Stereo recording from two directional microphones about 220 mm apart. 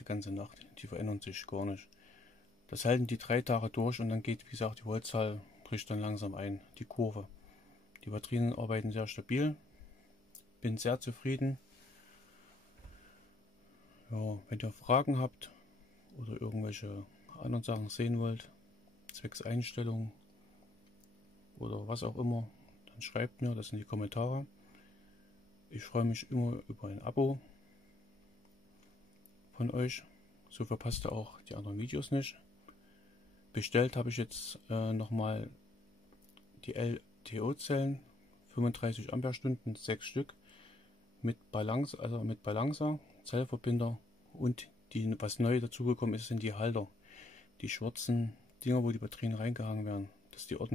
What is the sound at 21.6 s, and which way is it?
Speech, 25° left (ahead or behind).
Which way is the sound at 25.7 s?
35° left (ahead or behind).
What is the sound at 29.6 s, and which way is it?
Speech, 35° left (ahead or behind).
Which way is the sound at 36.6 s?
25° left (ahead or behind).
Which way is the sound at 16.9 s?
35° left (ahead or behind).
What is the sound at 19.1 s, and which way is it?
Speech, 35° left (ahead or behind).